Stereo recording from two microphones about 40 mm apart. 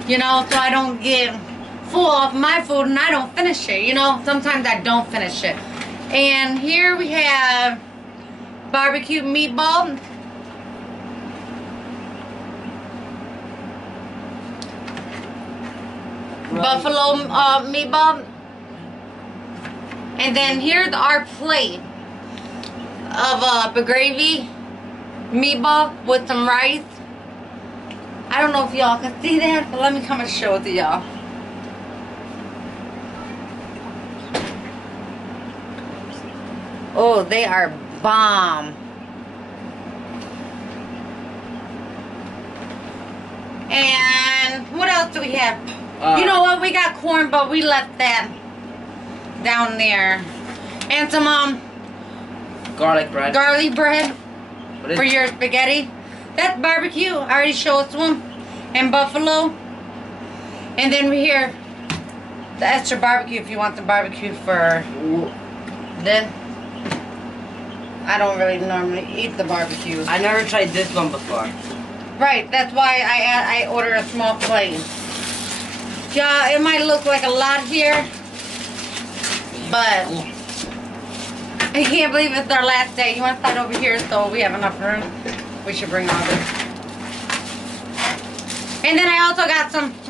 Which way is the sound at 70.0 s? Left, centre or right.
Centre.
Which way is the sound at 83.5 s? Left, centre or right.
Centre.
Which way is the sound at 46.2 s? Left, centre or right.
Centre.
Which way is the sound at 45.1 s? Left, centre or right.
Centre.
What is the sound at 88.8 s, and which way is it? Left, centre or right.
A woman's voice, centre.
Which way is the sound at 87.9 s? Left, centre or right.
Centre.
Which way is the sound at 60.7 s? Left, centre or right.
Centre.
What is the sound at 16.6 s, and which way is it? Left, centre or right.
A woman's voice, centre.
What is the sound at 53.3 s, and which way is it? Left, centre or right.
A woman's voice, centre.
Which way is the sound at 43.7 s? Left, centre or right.
Centre.